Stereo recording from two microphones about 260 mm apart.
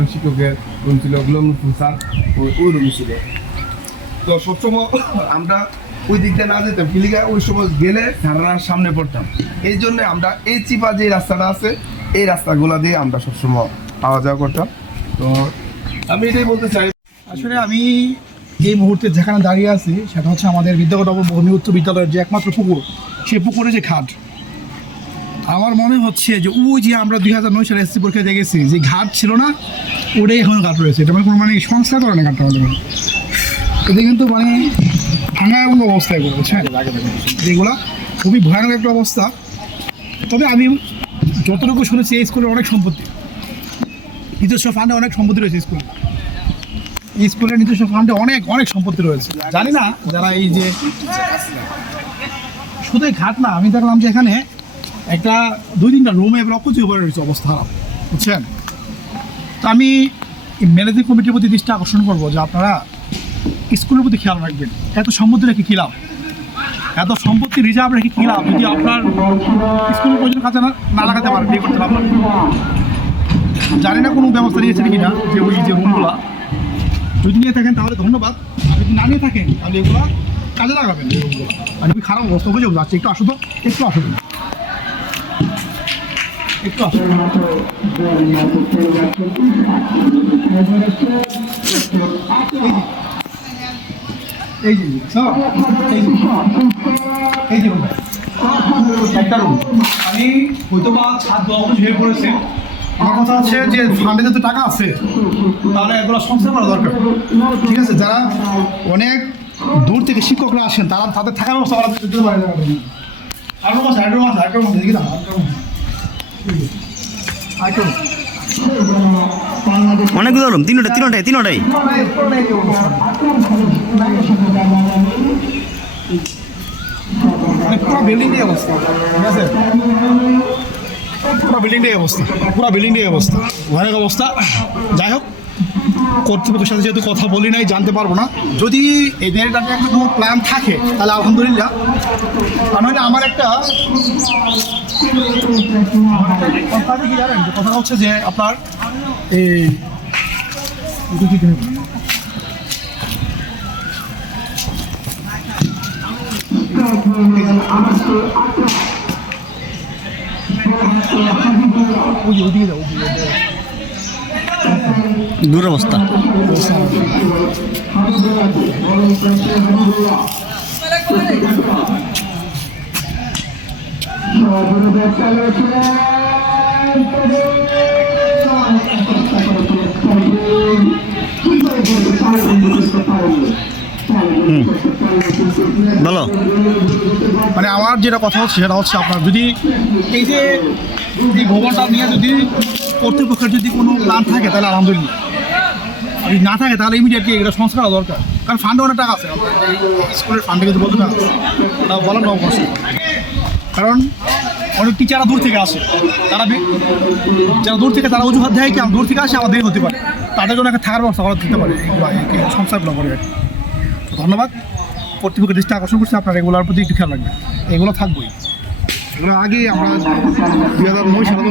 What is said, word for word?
শিক্ষকের রুম ছিল, গোলাম স্যার ওই রুমই ছিল। তো সবসময় আমরা ওই দিকটা না যেতাম, ফিলিকা ওই সময় গেলে ধারণার সামনে পড়তাম। এই জন্য আমরা এই চিপা যে রাস্তাটা আছে এই রাস্তাগুলো দিয়ে আমরা সবসময় আওয়া যাওয়া করতাম। তো আমি এটাই বলতে চাই, আসলে আমি এই মুহূর্তে যেখানে দাঁড়িয়ে আছি সেটা হচ্ছে আমাদের বিদ্যাগত ভূমি উচ্চ বিদ্যালয়ের যে একমাত্র পুকুর, সেই পুকুরে যে ঘাট। আমার মনে হচ্ছে যে ওই যে আমরা দুই হাজার নয় সালে এসসি পরীক্ষা দিয়ে গেছি যে ঘাট ছিল না, ওটাই এখন ঘাট রয়েছে। এটা মানে কোনো মানে সংস্কার করে না ঘাটটা আমাদের, এটা কিন্তু মানে ভাঙা এমন অবস্থায় করেছে যেগুলা খুবই ভয়ানক একটা অবস্থা। তবে আমি যতটুকু শুনেছি এই স্কুলের অনেক সম্পত্তি, নিজস্ব ফান্ডে অনেক সম্পত্তি রয়েছে স্কুলে। এই স্কুলের নিজস্ব ফান্ডে অনেক অনেক সম্পত্তি রয়েছে। জানি না যারা এই যে শুধু ঘাট না, আমি দেখলাম যে এখানে একটা দুই তিনটা রুমে রক্ষচি উপরে রয়েছে অবস্থা, বুঝছেন। তো আমি ম্যানেজিং কমিটির প্রতি দৃষ্টি আকর্ষণ করবো যে আপনারা স্কুলের প্রতি খেয়াল রাখবেন। এত সম্পত্তি রেখে কী লাভ, এত সম্পত্তি রিজার্ভ রেখে কী লাভ যদি আপনার স্কুলের প্রয়োজন কাজে না লাগাতে পারেন, বিয়ে করতে পারবেন। জানি না কোনো ব্যবস্থা নিয়েছেন কি না, যে ওই যে রুমগুলা যদি নিয়ে থাকেন তাহলে ধন্যবাদ, যদি না নিয়ে থাকেন তাহলে এগুলো কাজে লাগাবেন। এই রুমগুলো আর খুবই খারাপ অবস্থা হয়ে যাচ্ছে। একটু আসো তো, একটু আসো একটু আসো এই যে এই যে রুম, একটা রুম। আমি হয়তো বা ছাদ দেওয়া হয়ে পড়েছে। আমার কথা হচ্ছে যে ফান্ডে যত টাকা আছে তাহলে এগুলো সংস্কার করা দরকার, ঠিক আছে। যারা অনেক দূর থেকে শিক্ষকরা আসেন তারা তাদের থাকার ব্যবস্থা করা যেতে পারে। আর রুম আছে, আর রুম আছে, আর রুম আছে, দেখি না অনেকগুলো রুম, তিনটাই তিনটাই তিনটাই পুরো বিল্ডিংটাই অবস্থা, ঠিক আছে। পুরো বিল্ডিংটাই অবস্থা, পুরো বিল্ডিংটাই অবস্থা, ভয়ানক অবস্থা। যাই হোক, কর্তৃপক্ষের সাথে যেহেতু কথা বলি নাই, জানতে পারবো না। যদি এদের একটা কোনো প্ল্যান থাকে তাহলে আলহামদুলিল্লাহ। আর নইলে আমার একটা কথা কি জানেন, কথা হচ্ছে যে আপনার এই দুরবস্থা বলো। মানে আমার যেটা কথা হচ্ছে সেটা হচ্ছে আপনার যদি এই যে এই ভবনটা নিয়ে যদি কর্তৃপক্ষের যদি কোনো প্ল্যান থাকে তাহলে আলহামদুলিল্লাহ, যদি না থাকে তাহলে ইমিডিয়েটলি এটা সংস্কার করা দরকার। কারণ ফান্ডে অনেক টাকা আছে, স্কুলের ফান্ডে কিন্তু বলতে টাকা আছে, ওটা বলার নয় কষ্ট। কারণ অনেক টিচাররা দূর থেকে আসে, তারা যারা দূর থেকে তারা অজুহাত দেয় কি আমি দূর থেকে আসে, আমার দেরি হতে পারে, তাদের জন্য একটা থাকার ব্যবস্থা করা দিতে পারে এই সংস্থাগুলো করে। ধন্যবাদ। কর্তৃপক্ষের দৃষ্টি আকর্ষণ করছে, আপনার এগুলোর প্রতি একটু খেয়াল রাখবেন। এগুলো থাকবেই, এগুলো আগে আমরা দুই হাজার নয় সালে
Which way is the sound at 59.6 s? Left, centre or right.
Centre.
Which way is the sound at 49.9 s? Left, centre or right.
Right.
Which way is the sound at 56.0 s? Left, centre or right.
Left.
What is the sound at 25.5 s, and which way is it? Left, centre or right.
A man's voice, right.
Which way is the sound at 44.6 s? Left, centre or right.
Right.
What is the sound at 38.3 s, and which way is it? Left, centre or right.
A man's voice, right.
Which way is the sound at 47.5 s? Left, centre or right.
Centre.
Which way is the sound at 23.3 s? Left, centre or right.
Right.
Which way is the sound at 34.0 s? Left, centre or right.
Right.